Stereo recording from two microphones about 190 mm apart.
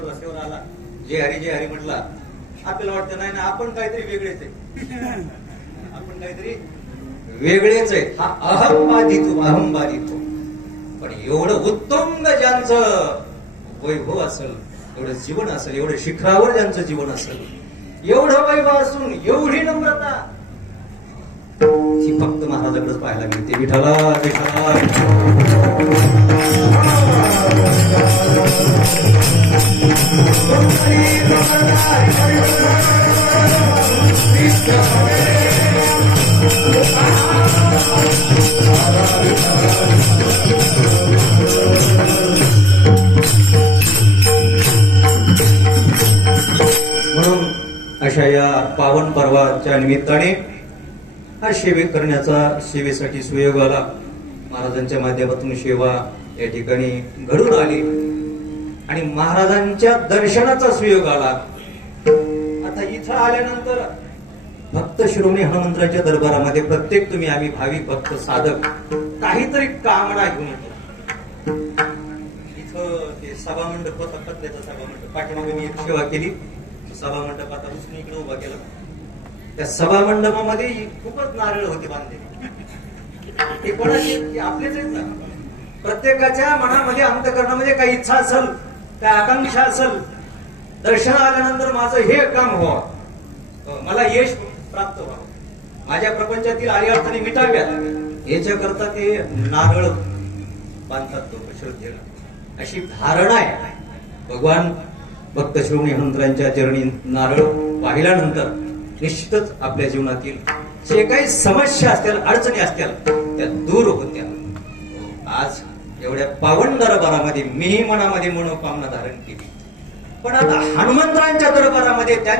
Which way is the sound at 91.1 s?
35° left (ahead or behind).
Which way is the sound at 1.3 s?
65° left (ahead or behind).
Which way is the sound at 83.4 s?
40° left (ahead or behind).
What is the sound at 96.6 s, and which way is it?
Speech, 65° left (ahead or behind).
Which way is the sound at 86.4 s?
35° left (ahead or behind).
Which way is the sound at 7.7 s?
70° left (ahead or behind).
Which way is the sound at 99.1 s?
35° left (ahead or behind).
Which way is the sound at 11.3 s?
70° left (ahead or behind).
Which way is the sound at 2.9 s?
65° left (ahead or behind).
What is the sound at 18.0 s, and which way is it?
A man's voice, 70° left (ahead or behind).